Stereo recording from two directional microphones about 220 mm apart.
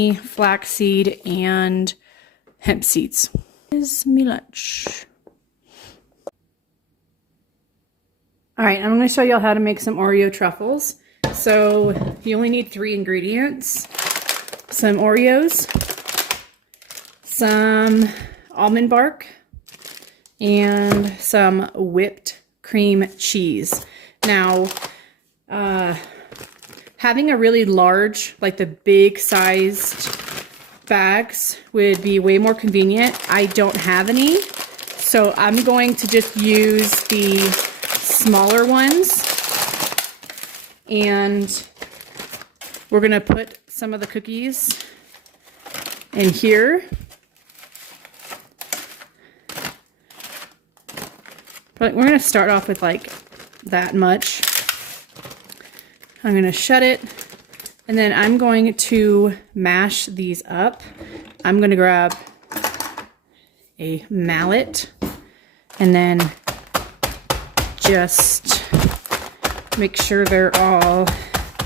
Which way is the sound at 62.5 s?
15° left (ahead or behind).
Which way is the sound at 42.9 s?
50° right (ahead or behind).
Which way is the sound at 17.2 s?
45° right (ahead or behind).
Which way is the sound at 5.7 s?
45° left (ahead or behind).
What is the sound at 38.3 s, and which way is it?
Speech, 55° right (ahead or behind).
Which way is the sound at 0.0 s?
45° left (ahead or behind).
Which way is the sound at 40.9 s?
55° right (ahead or behind).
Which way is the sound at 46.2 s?
45° right (ahead or behind).